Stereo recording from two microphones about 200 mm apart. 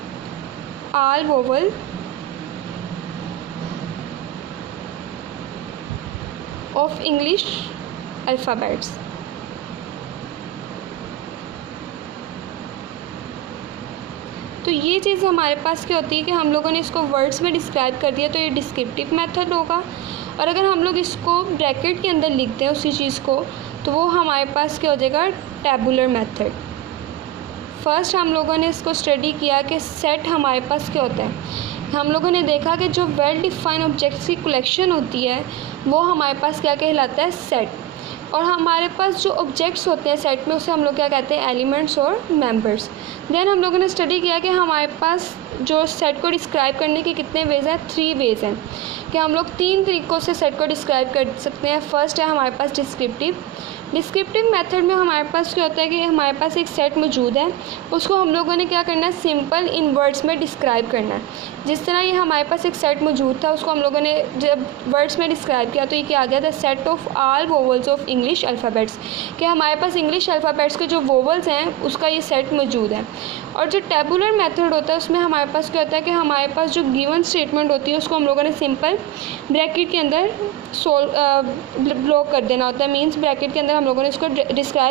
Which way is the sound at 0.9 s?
30° right (ahead or behind).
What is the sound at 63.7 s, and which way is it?
A woman's voice, 25° right (ahead or behind).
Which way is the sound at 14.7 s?
30° right (ahead or behind).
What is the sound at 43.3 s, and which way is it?
A woman's voice, 25° right (ahead or behind).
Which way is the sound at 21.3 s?
25° right (ahead or behind).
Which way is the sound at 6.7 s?
30° right (ahead or behind).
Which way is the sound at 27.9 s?
25° right (ahead or behind).